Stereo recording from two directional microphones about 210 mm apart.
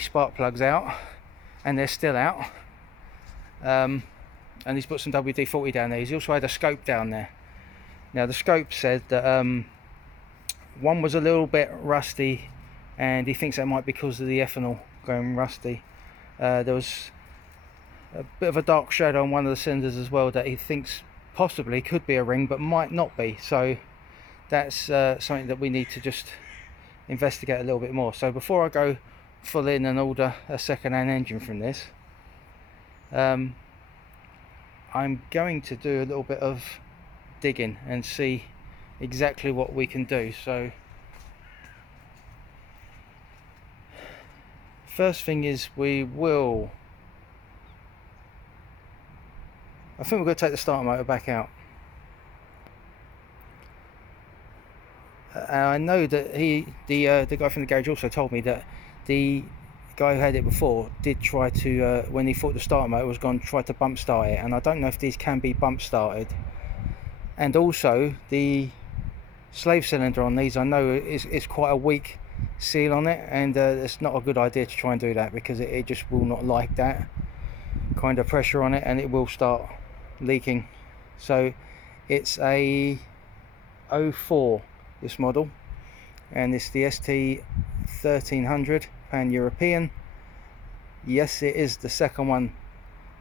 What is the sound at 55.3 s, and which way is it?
Speech, 5° left (ahead or behind).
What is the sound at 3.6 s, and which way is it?
Speech, centre (ahead or behind).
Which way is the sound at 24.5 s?
10° right (ahead or behind).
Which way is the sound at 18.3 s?
10° right (ahead or behind).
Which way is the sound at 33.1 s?
5° right (ahead or behind).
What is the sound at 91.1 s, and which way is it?
Speech, 10° left (ahead or behind).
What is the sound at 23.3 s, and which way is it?
Speech, 20° right (ahead or behind).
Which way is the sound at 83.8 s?
10° right (ahead or behind).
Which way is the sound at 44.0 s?
Centre (ahead or behind).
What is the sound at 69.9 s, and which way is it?
Speech, 10° left (ahead or behind).